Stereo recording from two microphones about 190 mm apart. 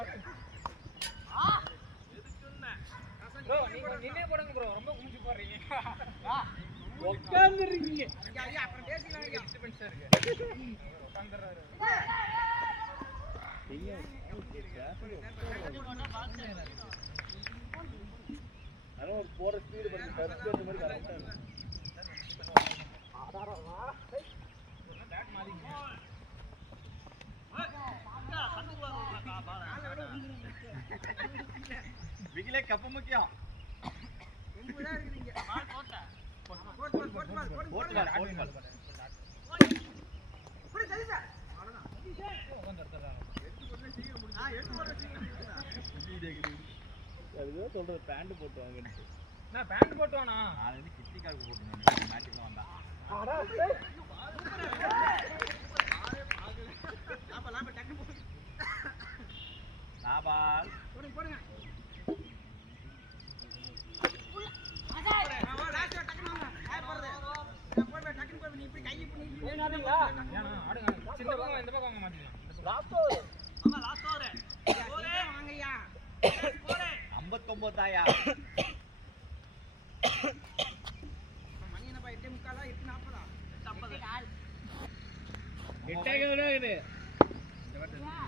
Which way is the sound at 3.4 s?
60° right (ahead or behind).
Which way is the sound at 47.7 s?
50° right (ahead or behind).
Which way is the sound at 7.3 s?
55° right (ahead or behind).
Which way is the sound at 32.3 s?
60° right (ahead or behind).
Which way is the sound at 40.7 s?
15° right (ahead or behind).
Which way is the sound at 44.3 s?
15° right (ahead or behind).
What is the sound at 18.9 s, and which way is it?
Speech, 55° right (ahead or behind).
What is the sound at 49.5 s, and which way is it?
Speech, 60° right (ahead or behind).